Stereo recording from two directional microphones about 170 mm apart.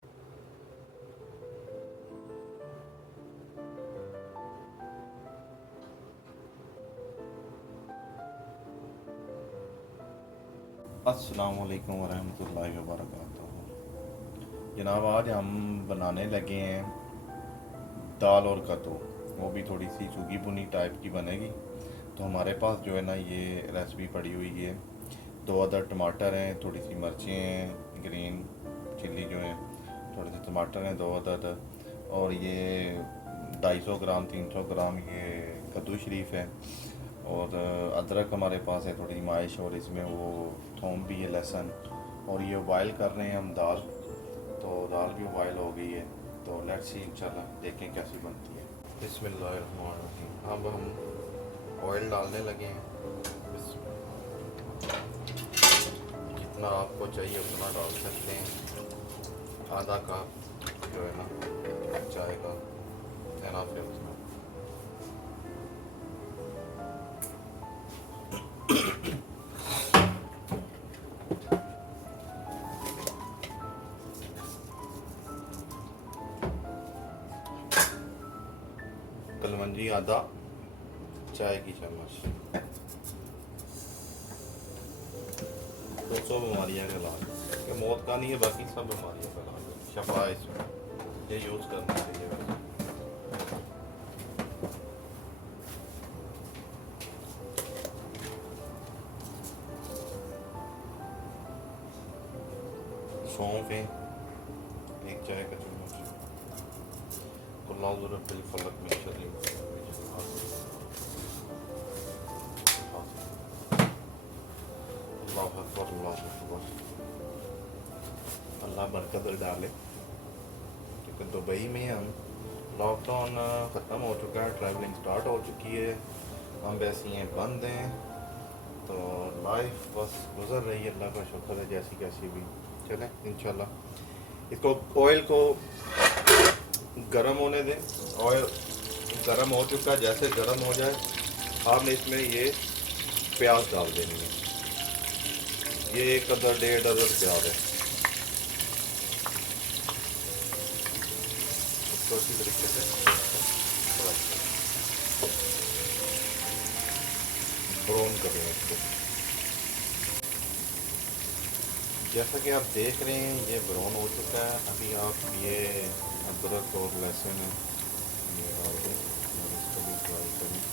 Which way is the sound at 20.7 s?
50° left (ahead or behind).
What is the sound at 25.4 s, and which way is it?
Speech, 50° left (ahead or behind).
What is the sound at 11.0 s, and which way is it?
A man's voice, 45° left (ahead or behind).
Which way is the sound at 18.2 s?
45° left (ahead or behind).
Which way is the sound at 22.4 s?
50° left (ahead or behind).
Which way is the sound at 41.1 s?
50° left (ahead or behind).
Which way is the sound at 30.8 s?
50° left (ahead or behind).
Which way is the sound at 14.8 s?
45° left (ahead or behind).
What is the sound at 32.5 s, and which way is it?
Speech, 55° left (ahead or behind).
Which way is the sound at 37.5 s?
55° left (ahead or behind).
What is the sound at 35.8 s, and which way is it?
Speech, 55° left (ahead or behind).